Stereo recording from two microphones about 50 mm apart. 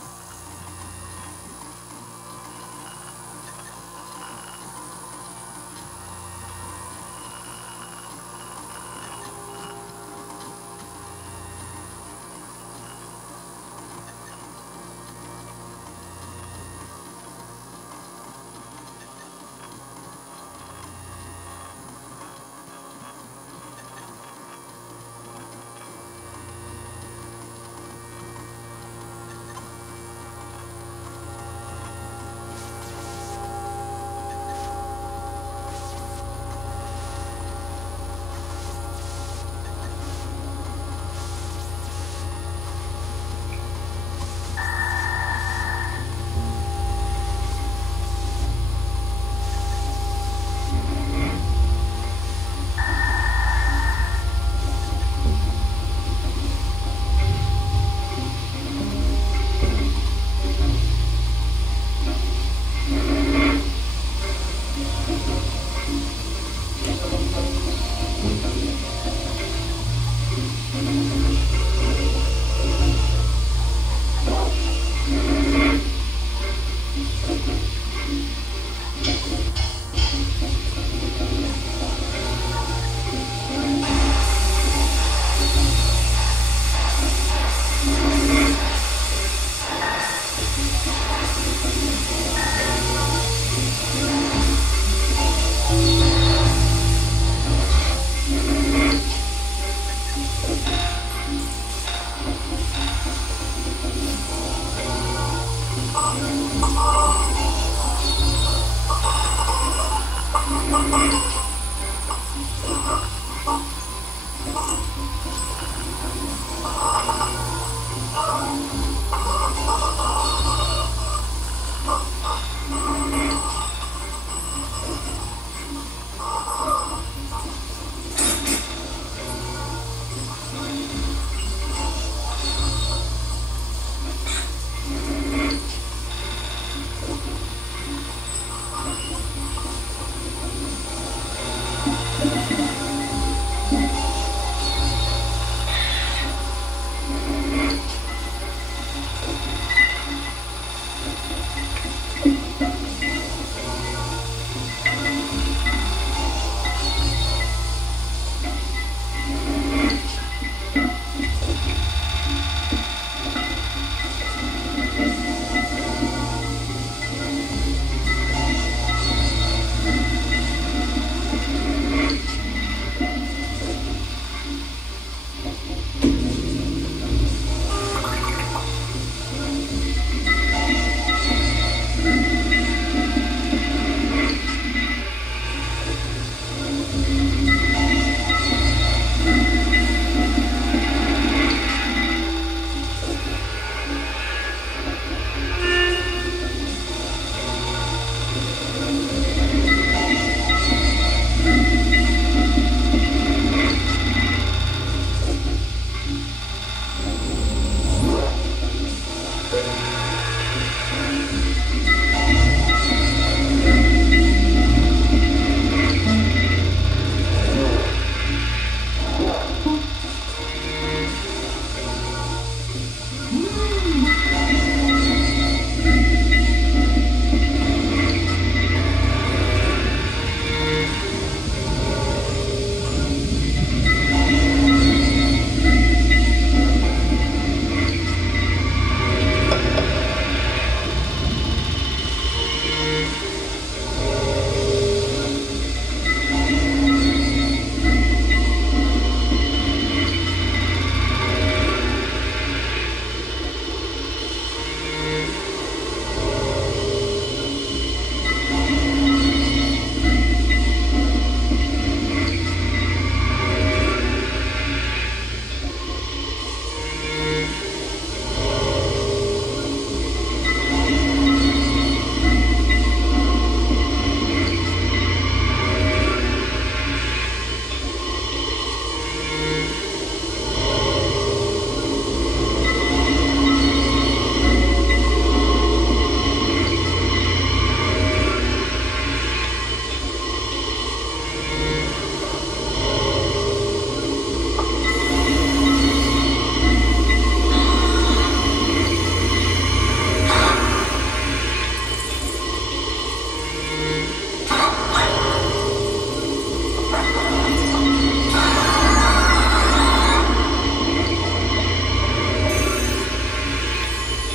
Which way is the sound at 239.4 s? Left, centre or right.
Centre.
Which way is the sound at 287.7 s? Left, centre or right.
Left.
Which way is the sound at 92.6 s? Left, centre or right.
Left.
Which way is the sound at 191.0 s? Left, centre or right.
Centre.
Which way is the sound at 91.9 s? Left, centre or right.
Left.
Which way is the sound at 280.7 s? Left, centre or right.
Left.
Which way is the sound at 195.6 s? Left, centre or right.
Centre.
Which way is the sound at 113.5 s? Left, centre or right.
Centre.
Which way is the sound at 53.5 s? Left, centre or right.
Centre.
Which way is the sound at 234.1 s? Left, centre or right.
Left.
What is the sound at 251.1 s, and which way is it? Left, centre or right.
Music, left.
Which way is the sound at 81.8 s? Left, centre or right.
Centre.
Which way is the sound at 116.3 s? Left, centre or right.
Centre.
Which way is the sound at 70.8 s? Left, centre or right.
Centre.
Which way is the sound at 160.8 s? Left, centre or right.
Left.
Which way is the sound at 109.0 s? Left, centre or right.
Centre.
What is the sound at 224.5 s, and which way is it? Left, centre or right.
Music, left.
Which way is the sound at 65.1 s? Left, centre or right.
Left.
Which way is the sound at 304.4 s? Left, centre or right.
Left.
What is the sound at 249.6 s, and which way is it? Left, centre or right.
Vehicle, left.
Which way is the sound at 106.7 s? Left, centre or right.
Centre.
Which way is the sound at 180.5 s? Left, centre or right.
Left.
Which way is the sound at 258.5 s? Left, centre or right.
Left.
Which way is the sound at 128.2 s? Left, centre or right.
Left.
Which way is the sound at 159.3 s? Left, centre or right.
Centre.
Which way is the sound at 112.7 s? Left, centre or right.
Centre.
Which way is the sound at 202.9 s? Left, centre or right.
Centre.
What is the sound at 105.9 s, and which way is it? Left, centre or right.
Music, centre.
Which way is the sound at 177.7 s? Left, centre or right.
Centre.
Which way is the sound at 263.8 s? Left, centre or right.
Centre.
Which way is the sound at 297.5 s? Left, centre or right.
Left.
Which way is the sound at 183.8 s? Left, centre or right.
Centre.